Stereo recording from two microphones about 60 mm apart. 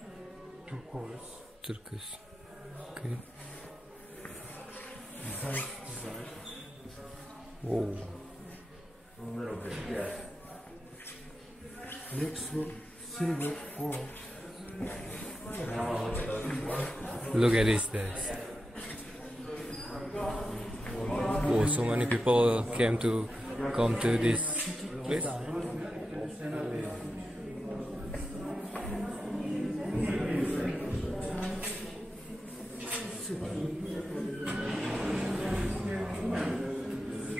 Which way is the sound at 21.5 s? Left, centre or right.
Right.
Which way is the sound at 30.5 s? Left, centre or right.
Centre.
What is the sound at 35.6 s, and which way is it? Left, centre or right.
Music, centre.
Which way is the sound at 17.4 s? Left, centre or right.
Centre.